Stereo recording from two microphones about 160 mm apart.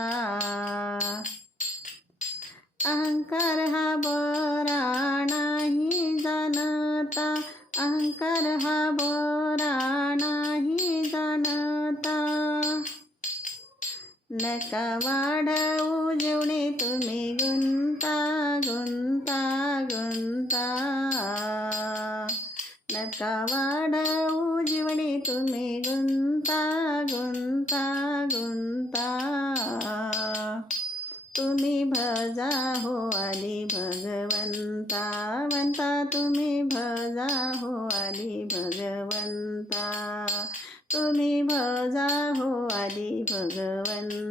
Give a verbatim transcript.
अहंकार हा बरा नाही जाणता, अहंकार हा बरा नाही जाणता. नका वाढवू जेवढे तुम्ही गुंता गुंता गुंता, नका वाढवू जेवढे तुम्ही गुंता गुंता गुंता. तुम्ही भजा हो आली भगवंता, वंता तुम्ही भजा हो आली भगवंता, तुम्ही भजा हो आली भगवंता.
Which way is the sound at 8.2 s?
5° left (ahead or behind).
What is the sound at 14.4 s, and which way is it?
Music, 5° left (ahead or behind).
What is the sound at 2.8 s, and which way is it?
Music, 10° left (ahead or behind).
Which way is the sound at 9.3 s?
5° left (ahead or behind).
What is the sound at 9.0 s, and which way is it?
Music, 15° left (ahead or behind).